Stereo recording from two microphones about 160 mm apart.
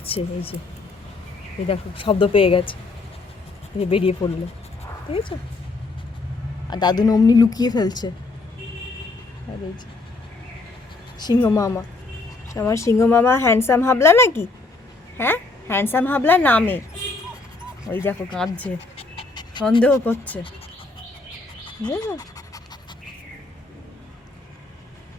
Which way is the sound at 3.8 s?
35° left (ahead or behind).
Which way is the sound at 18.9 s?
35° left (ahead or behind).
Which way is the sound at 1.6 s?
35° left (ahead or behind).